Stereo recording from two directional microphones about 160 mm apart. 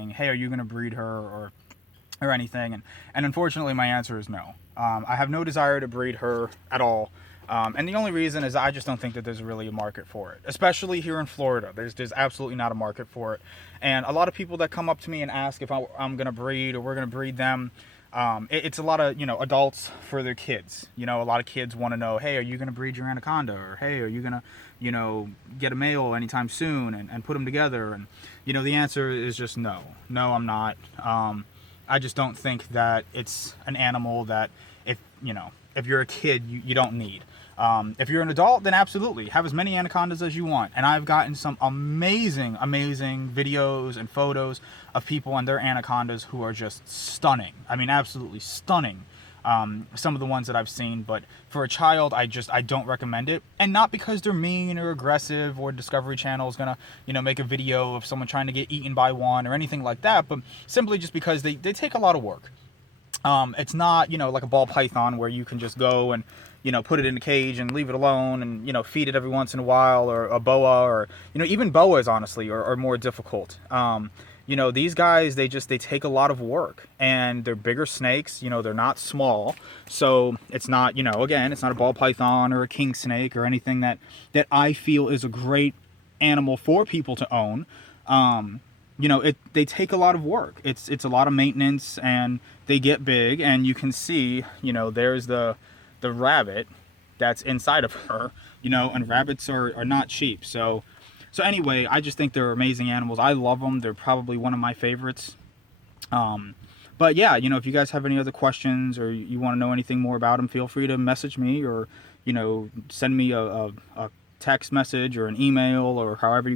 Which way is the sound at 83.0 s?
30° left (ahead or behind).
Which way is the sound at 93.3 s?
20° left (ahead or behind).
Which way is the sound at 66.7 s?
15° left (ahead or behind).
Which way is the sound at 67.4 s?
Centre (ahead or behind).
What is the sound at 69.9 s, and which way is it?
Speech, 15° left (ahead or behind).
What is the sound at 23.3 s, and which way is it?
Speech, 20° left (ahead or behind).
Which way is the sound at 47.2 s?
30° left (ahead or behind).